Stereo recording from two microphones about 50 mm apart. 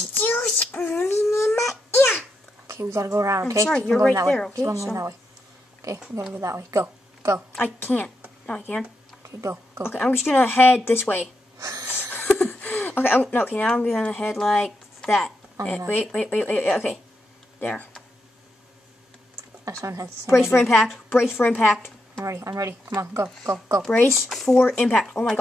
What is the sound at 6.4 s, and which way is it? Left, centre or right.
Speech, right.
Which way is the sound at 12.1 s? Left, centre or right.
Left.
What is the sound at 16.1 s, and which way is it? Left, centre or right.
Speech, left.